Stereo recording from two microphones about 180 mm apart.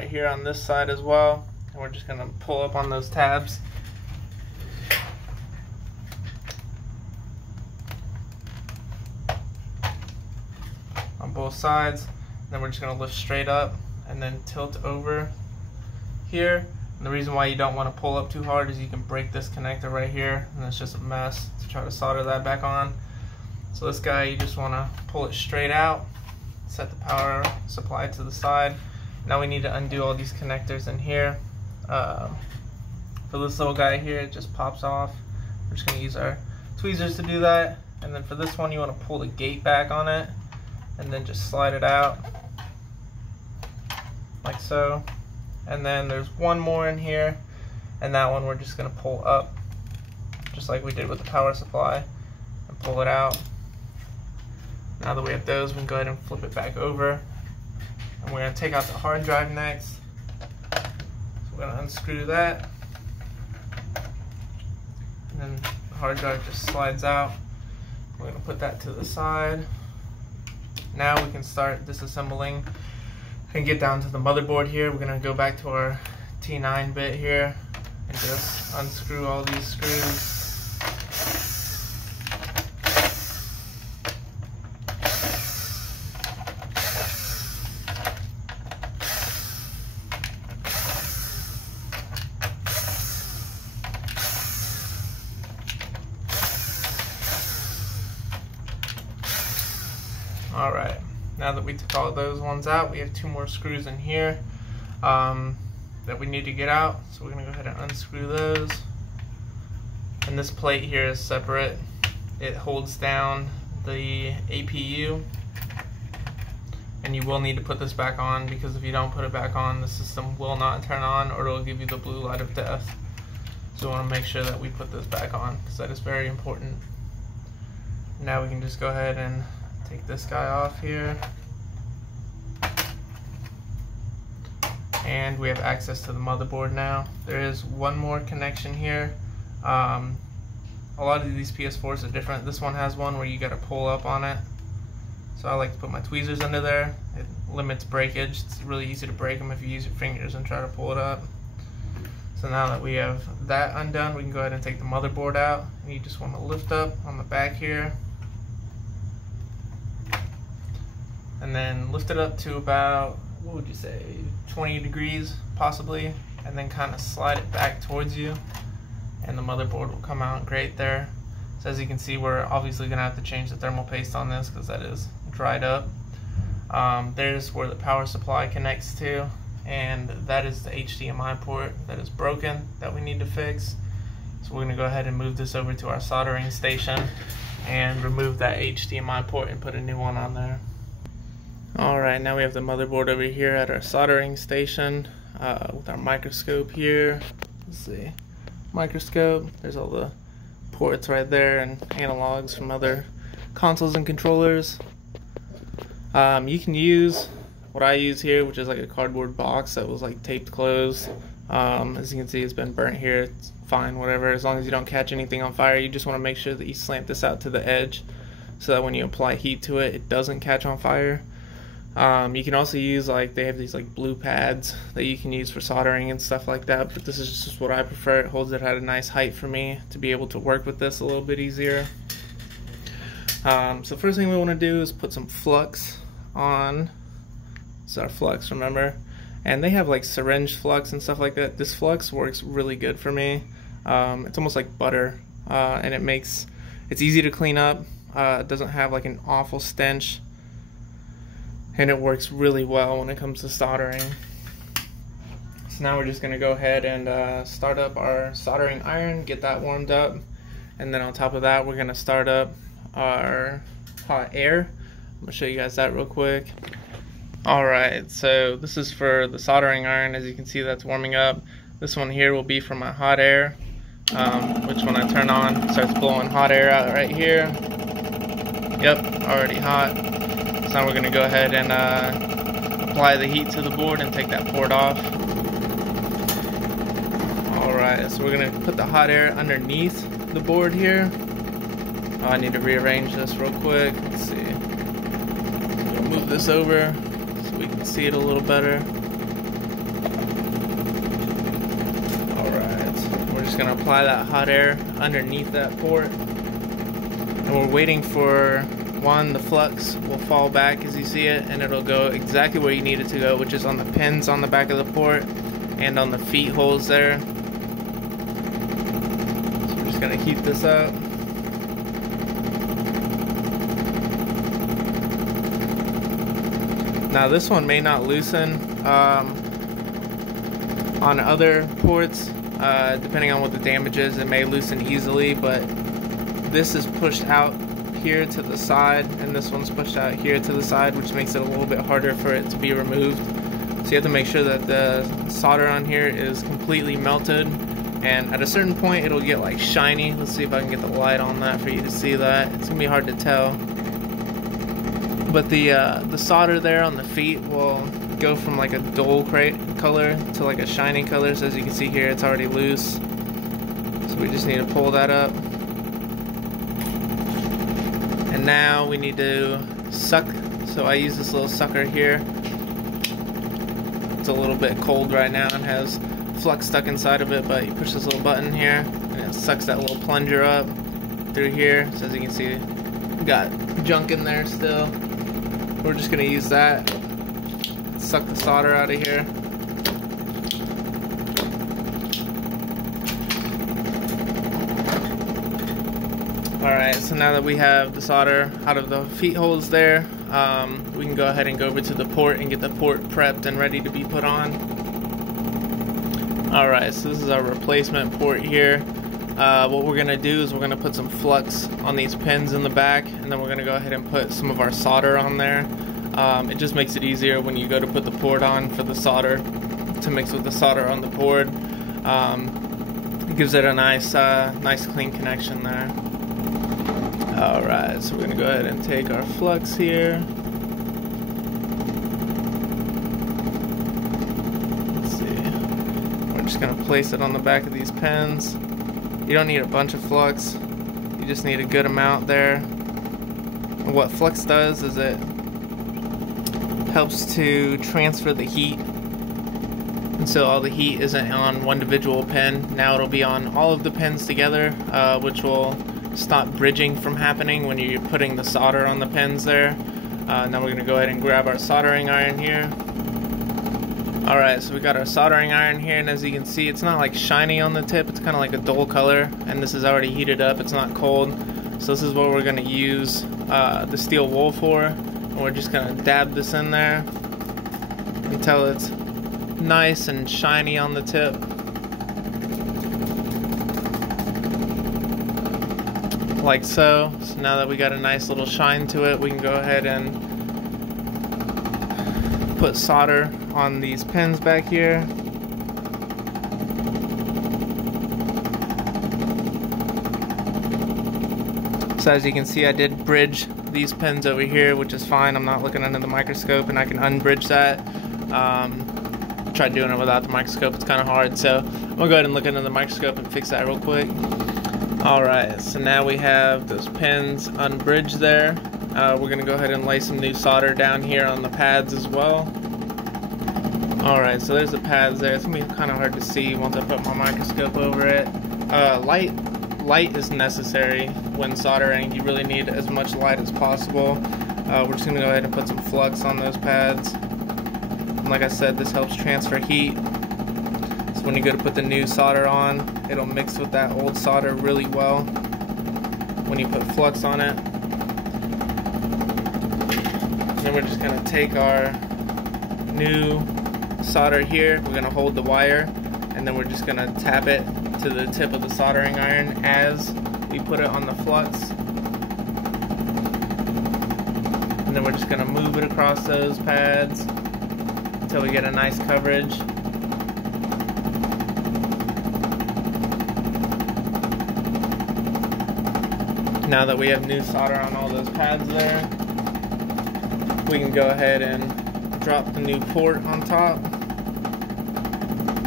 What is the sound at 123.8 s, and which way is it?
Speech, 10° right (ahead or behind).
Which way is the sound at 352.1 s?
55° left (ahead or behind).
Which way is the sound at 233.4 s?
50° left (ahead or behind).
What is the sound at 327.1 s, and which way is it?
Speech, 80° left.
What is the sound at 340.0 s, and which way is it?
Speech, 75° left (ahead or behind).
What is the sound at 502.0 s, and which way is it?
Speech, 65° left (ahead or behind).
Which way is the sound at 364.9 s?
70° left (ahead or behind).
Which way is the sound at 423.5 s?
50° left (ahead or behind).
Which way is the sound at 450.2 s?
45° left (ahead or behind).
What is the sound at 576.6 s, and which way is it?
Speech, 45° left (ahead or behind).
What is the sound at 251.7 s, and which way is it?
Speech, 50° left (ahead or behind).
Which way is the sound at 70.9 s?
Centre (ahead or behind).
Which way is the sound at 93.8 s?
5° right (ahead or behind).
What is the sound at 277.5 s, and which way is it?
Vehicle, 20° left (ahead or behind).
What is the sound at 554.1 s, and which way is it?
Speech, 50° left (ahead or behind).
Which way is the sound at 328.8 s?
70° left (ahead or behind).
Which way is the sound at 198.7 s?
35° left (ahead or behind).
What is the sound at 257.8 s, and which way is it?
Speech, 60° left (ahead or behind).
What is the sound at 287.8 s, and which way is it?
Speech, 65° left (ahead or behind).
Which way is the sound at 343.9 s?
70° left (ahead or behind).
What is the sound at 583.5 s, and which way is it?
Speech, 55° left (ahead or behind).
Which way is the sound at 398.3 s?
50° left (ahead or behind).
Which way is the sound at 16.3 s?
Centre (ahead or behind).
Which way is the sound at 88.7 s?
5° right (ahead or behind).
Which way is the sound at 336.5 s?
75° left (ahead or behind).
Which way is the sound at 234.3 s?
45° left (ahead or behind).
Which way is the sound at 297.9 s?
50° left (ahead or behind).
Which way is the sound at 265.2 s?
45° left (ahead or behind).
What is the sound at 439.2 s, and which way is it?
Speech, 65° left (ahead or behind).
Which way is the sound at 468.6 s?
45° left (ahead or behind).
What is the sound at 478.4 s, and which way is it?
Speech, 50° left (ahead or behind).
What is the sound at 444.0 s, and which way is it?
Speech, 60° left (ahead or behind).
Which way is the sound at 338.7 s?
75° left (ahead or behind).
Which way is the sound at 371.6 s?
55° left (ahead or behind).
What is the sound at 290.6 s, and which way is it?
Speech, 70° left (ahead or behind).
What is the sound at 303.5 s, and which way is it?
Speech, 60° left (ahead or behind).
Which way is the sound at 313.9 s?
70° left (ahead or behind).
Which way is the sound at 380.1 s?
55° left (ahead or behind).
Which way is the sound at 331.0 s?
75° left (ahead or behind).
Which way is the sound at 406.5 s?
45° left (ahead or behind).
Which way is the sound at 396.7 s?
55° left (ahead or behind).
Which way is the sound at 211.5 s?
40° left (ahead or behind).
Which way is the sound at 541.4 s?
55° left (ahead or behind).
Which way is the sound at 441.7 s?
65° left (ahead or behind).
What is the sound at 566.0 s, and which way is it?
Speech, 45° left (ahead or behind).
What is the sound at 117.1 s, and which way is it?
Speech, 5° right (ahead or behind).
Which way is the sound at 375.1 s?
55° left (ahead or behind).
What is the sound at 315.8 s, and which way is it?
Speech, 55° left (ahead or behind).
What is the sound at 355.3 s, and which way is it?
Speech, 50° left (ahead or behind).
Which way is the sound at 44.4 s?
Centre (ahead or behind).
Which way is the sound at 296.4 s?
45° left (ahead or behind).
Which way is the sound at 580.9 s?
45° left (ahead or behind).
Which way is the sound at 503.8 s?
50° left (ahead or behind).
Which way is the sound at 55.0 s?
Centre (ahead or behind).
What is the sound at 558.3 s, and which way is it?
Speech, 55° left (ahead or behind).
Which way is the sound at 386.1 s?
65° left (ahead or behind).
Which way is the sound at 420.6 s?
45° left (ahead or behind).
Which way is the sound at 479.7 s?
45° left (ahead or behind).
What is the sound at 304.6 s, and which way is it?
Speech, 60° left (ahead or behind).